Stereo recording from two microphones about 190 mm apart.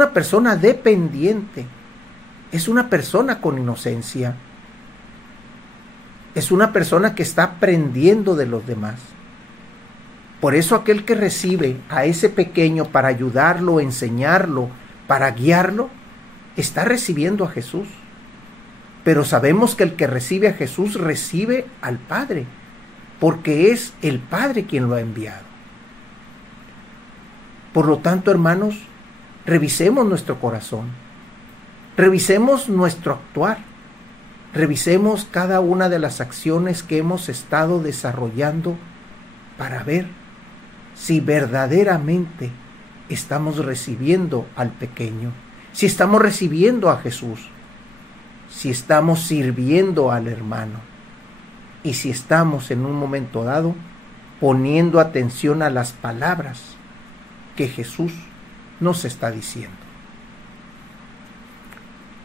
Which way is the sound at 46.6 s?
10° right (ahead or behind).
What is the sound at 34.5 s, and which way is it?
A woman's voice, centre (ahead or behind).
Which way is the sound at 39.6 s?
Centre (ahead or behind).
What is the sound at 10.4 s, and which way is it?
Speech, centre (ahead or behind).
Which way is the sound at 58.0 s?
10° right (ahead or behind).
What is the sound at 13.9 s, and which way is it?
Speech, 5° right (ahead or behind).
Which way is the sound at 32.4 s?
15° right (ahead or behind).